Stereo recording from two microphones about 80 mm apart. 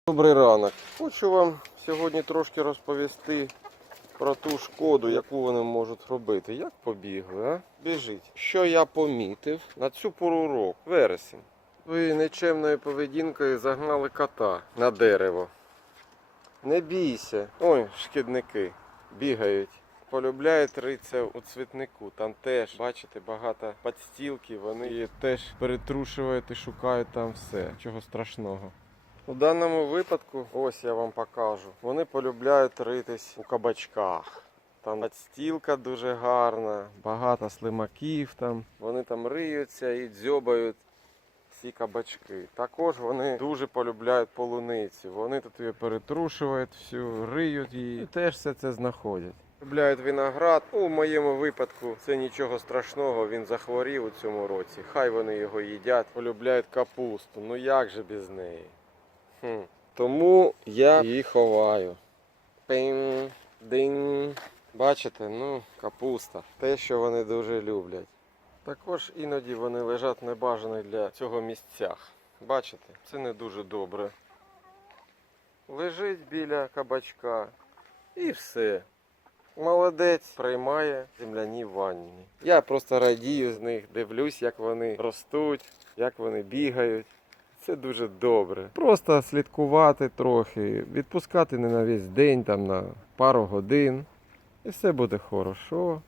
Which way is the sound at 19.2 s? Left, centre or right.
Centre.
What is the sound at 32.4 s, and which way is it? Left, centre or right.
Speech, centre.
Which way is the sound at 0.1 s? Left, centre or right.
Right.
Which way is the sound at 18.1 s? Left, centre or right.
Centre.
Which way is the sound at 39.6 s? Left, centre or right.
Centre.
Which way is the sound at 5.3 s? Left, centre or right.
Right.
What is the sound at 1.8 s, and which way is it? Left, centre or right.
Speech, right.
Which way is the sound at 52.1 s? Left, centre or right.
Right.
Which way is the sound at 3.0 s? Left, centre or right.
Right.